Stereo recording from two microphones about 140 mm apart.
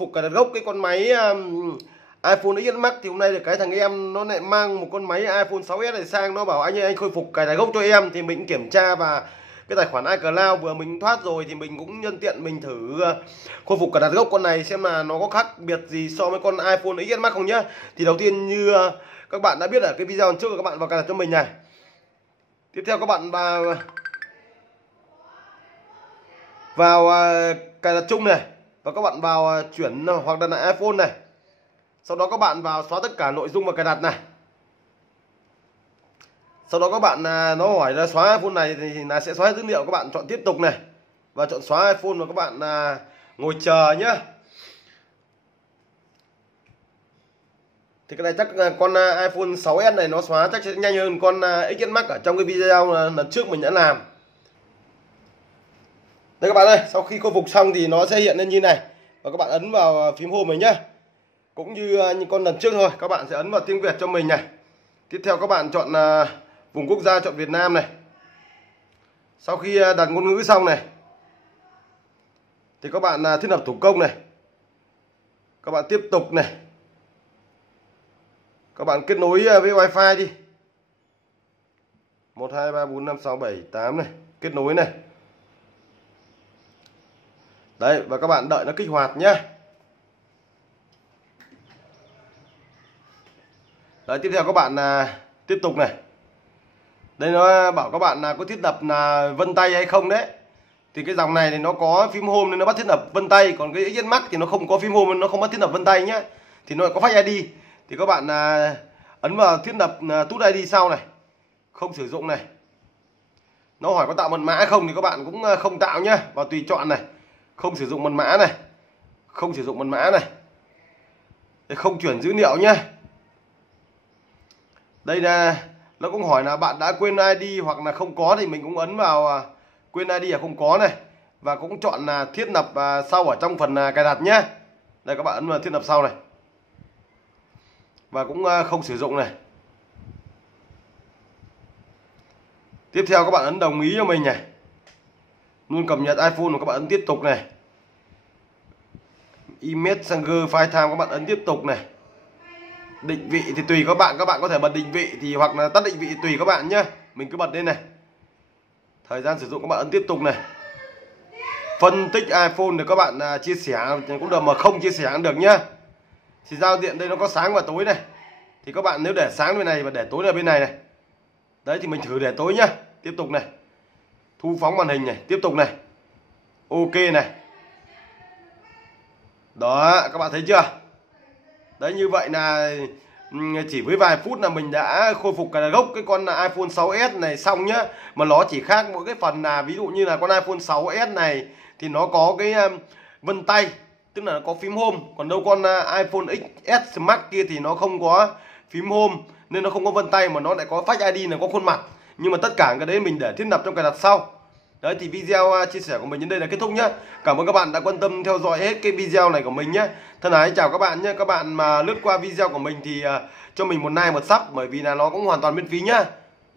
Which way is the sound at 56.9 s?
25° right (ahead or behind).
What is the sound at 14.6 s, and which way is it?
A man's voice, 10° right (ahead or behind).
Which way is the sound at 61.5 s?
15° right (ahead or behind).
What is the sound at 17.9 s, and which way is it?
Speech, 25° right (ahead or behind).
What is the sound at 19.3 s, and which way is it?
A man's voice, 10° right (ahead or behind).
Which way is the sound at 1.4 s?
20° right (ahead or behind).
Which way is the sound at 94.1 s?
Centre (ahead or behind).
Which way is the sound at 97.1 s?
10° right (ahead or behind).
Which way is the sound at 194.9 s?
Centre (ahead or behind).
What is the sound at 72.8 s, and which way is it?
A man's voice, 20° right (ahead or behind).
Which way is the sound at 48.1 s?
20° right (ahead or behind).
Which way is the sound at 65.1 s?
5° right (ahead or behind).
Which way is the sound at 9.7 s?
15° right (ahead or behind).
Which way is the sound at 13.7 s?
25° right (ahead or behind).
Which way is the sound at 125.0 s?
10° right (ahead or behind).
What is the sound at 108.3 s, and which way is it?
A man's voice, 10° right (ahead or behind).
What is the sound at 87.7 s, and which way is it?
A man's voice, 25° right (ahead or behind).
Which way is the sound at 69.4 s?
Centre (ahead or behind).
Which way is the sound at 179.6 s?
5° right (ahead or behind).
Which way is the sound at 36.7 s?
15° right (ahead or behind).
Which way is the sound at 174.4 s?
5° right (ahead or behind).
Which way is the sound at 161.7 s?
5° right (ahead or behind).